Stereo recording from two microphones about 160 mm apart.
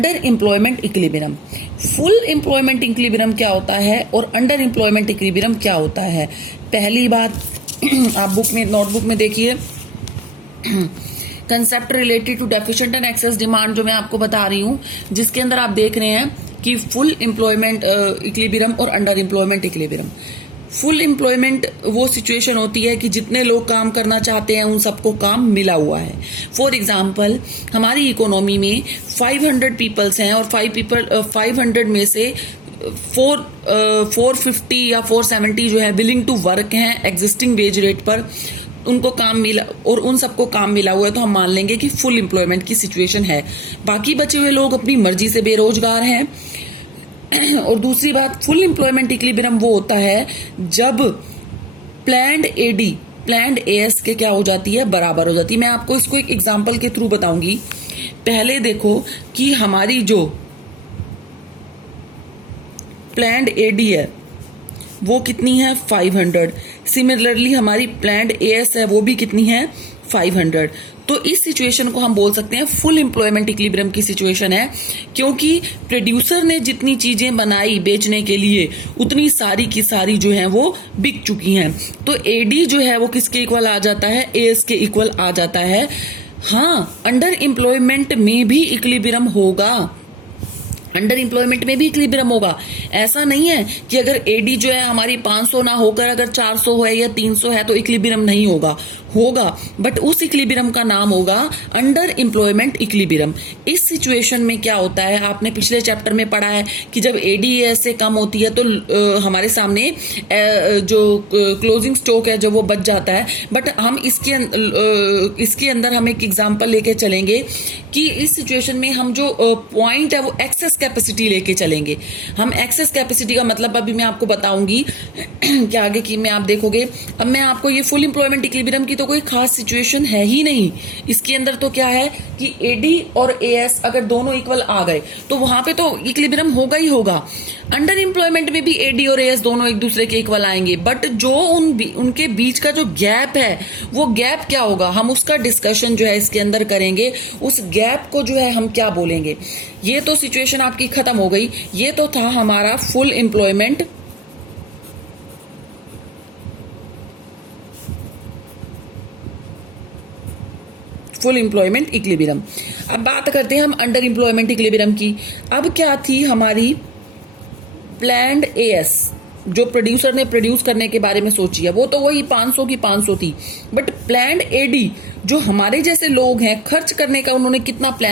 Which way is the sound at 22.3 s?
90° right.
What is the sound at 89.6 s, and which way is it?
A woman's voice, 90° right.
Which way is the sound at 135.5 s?
90° right.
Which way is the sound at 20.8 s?
85° right.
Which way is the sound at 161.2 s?
90° right.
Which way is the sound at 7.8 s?
50° right (ahead or behind).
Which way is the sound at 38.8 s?
80° right.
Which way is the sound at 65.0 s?
90° right.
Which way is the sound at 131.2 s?
65° right (ahead or behind).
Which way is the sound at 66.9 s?
90° right.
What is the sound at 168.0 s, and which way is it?
A woman's voice, 75° right (ahead or behind).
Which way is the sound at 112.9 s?
70° right (ahead or behind).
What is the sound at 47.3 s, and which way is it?
A woman's voice, 55° right (ahead or behind).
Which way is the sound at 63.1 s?
90° right.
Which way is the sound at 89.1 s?
75° right (ahead or behind).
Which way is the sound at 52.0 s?
70° right (ahead or behind).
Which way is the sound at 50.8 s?
85° right.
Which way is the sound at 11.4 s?
75° right (ahead or behind).